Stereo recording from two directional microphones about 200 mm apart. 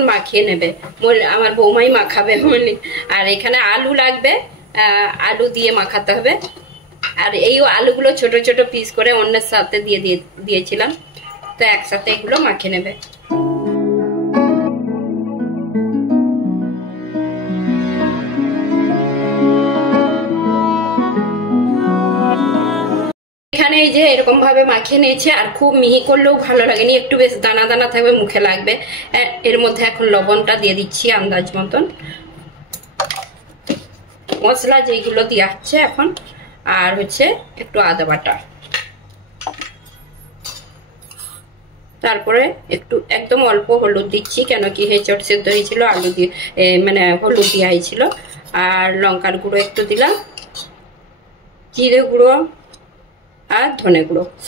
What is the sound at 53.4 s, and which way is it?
A woman's voice, 60° right (ahead or behind).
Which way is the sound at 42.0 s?
60° right (ahead or behind).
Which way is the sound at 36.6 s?
55° right (ahead or behind).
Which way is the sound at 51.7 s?
60° right (ahead or behind).